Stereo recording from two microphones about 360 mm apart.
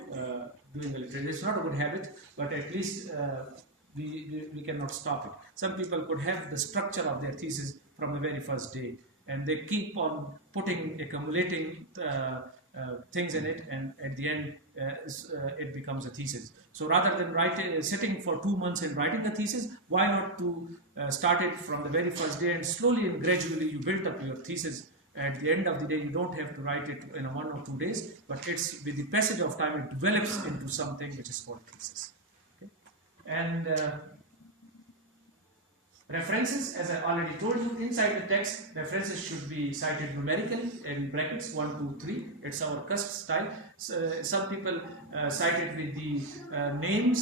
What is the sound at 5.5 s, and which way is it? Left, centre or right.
A man's voice, right.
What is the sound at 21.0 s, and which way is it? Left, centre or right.
A man's voice, right.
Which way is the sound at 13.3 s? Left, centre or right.
Right.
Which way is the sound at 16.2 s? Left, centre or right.
Right.